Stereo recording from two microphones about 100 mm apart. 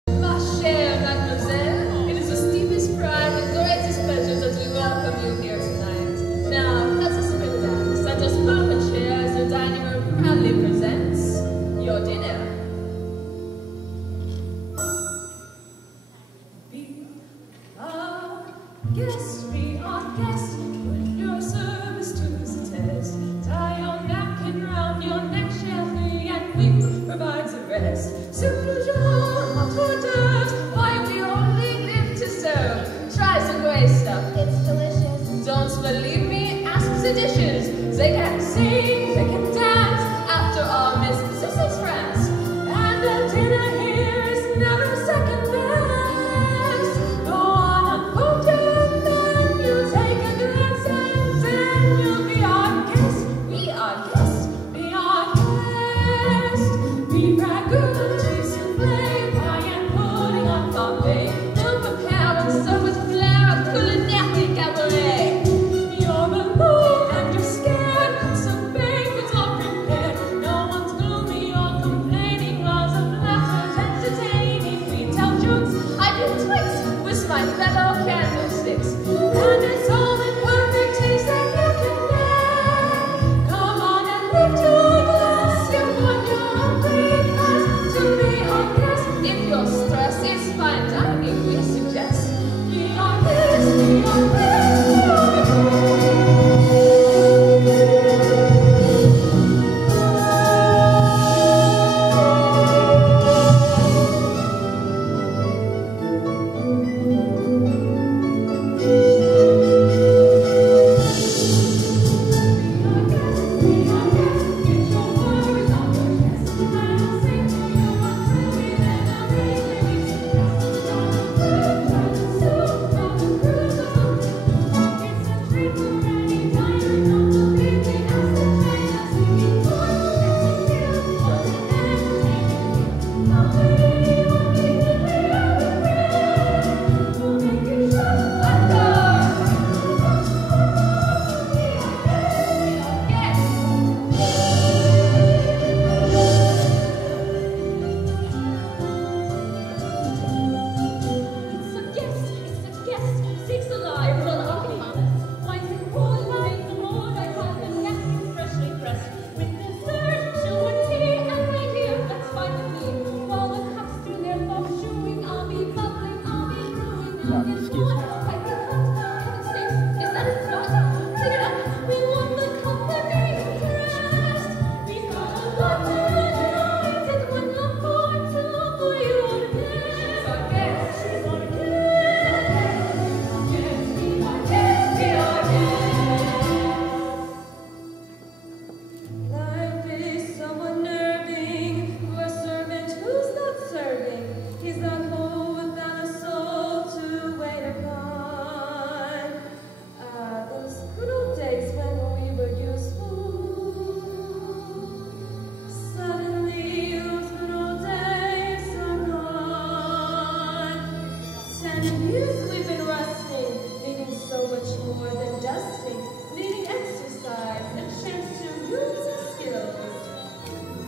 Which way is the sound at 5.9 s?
Centre (ahead or behind).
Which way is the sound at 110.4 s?
45° left (ahead or behind).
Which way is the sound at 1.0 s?
5° left (ahead or behind).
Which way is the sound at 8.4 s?
50° left (ahead or behind).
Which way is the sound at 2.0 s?
Centre (ahead or behind).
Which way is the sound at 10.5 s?
5° left (ahead or behind).